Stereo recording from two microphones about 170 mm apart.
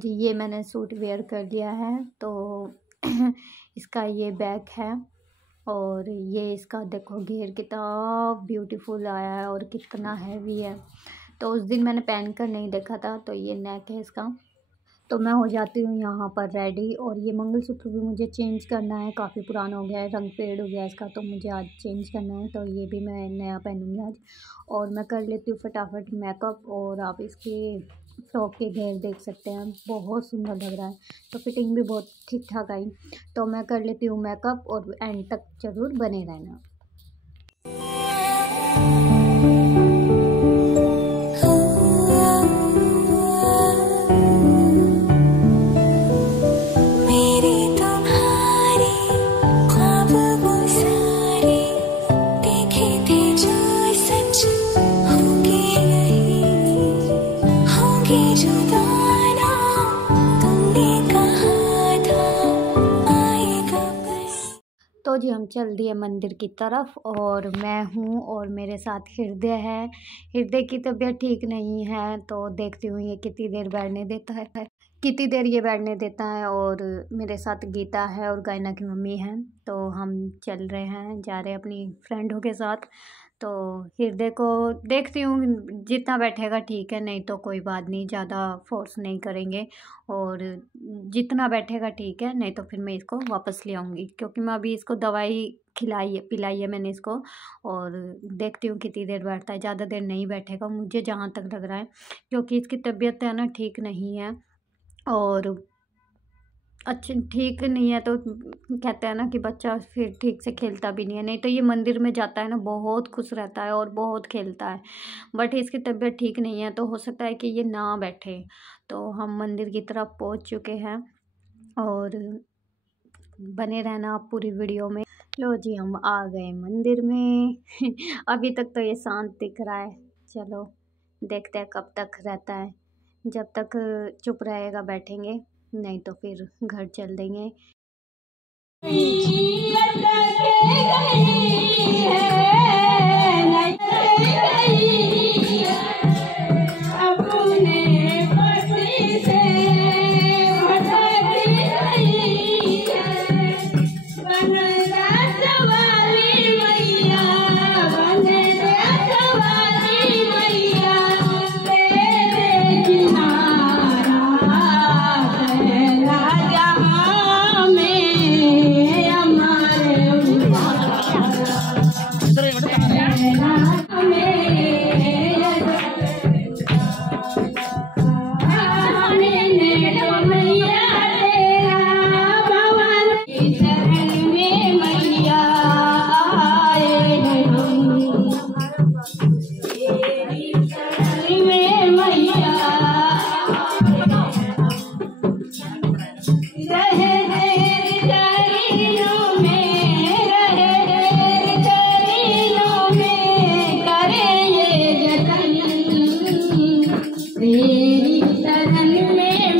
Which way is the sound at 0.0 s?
20° right (ahead or behind).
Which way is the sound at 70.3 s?
10° right (ahead or behind).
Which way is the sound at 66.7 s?
20° right (ahead or behind).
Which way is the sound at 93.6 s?
5° right (ahead or behind).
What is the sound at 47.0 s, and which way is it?
Music, centre (ahead or behind).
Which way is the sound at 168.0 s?
15° left (ahead or behind).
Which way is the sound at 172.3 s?
60° left (ahead or behind).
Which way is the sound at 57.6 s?
Centre (ahead or behind).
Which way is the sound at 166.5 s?
40° right (ahead or behind).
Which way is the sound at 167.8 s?
Centre (ahead or behind).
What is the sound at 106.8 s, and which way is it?
Speech, 10° right (ahead or behind).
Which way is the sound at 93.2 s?
15° right (ahead or behind).